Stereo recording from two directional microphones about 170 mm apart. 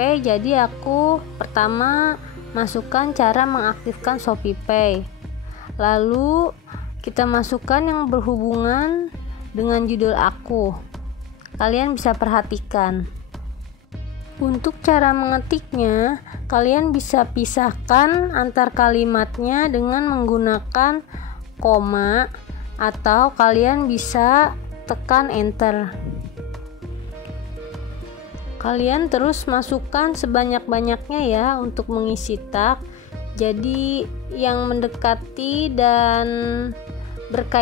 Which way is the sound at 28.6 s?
40° left (ahead or behind).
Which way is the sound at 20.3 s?
50° left (ahead or behind).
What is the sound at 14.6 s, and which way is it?
A woman's voice, 45° left (ahead or behind).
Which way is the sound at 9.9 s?
45° left (ahead or behind).